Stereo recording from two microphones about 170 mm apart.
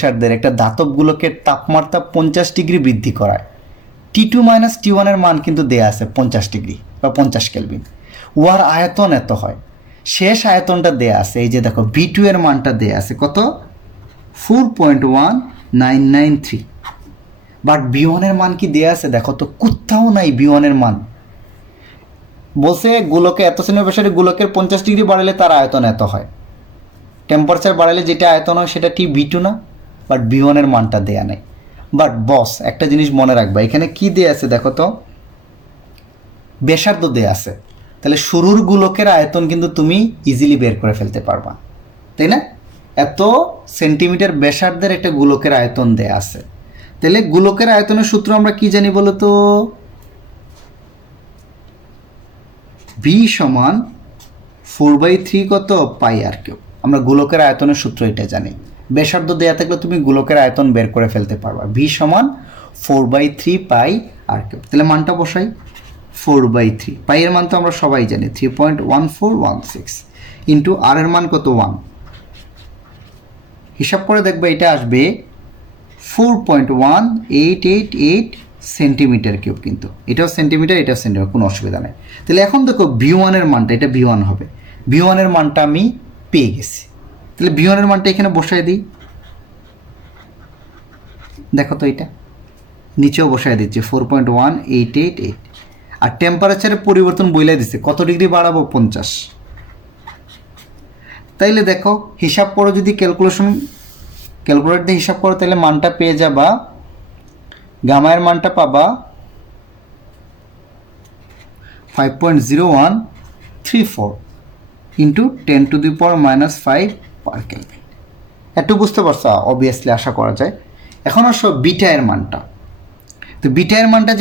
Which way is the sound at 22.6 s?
35° right (ahead or behind).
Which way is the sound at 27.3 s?
40° right (ahead or behind).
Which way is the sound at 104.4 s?
55° right (ahead or behind).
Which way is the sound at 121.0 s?
50° right (ahead or behind).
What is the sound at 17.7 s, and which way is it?
Speech, 50° right (ahead or behind).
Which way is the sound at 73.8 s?
55° right (ahead or behind).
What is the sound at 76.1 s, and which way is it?
Speech, 60° right (ahead or behind).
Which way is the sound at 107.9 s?
35° right (ahead or behind).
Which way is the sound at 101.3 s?
60° right (ahead or behind).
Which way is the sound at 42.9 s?
35° right (ahead or behind).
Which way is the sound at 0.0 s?
50° right (ahead or behind).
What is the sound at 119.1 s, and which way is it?
Speech, 40° right (ahead or behind).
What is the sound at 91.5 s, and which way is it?
Speech, 60° right (ahead or behind).